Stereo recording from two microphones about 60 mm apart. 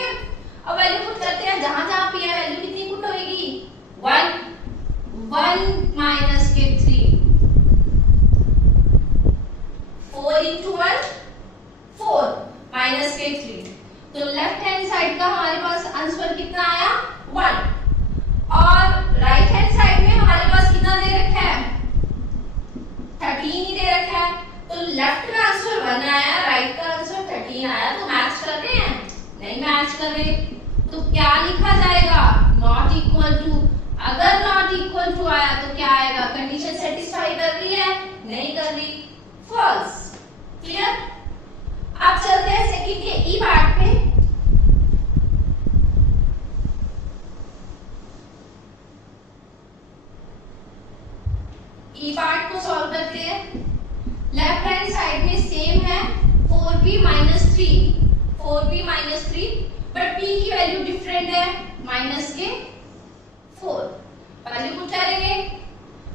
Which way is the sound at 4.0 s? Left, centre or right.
Centre.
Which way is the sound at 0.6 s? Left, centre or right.
Right.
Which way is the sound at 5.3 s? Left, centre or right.
Centre.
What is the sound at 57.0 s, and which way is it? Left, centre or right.
A woman's voice, centre.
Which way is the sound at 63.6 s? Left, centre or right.
Centre.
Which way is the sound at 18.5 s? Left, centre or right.
Centre.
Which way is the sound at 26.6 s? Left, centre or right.
Centre.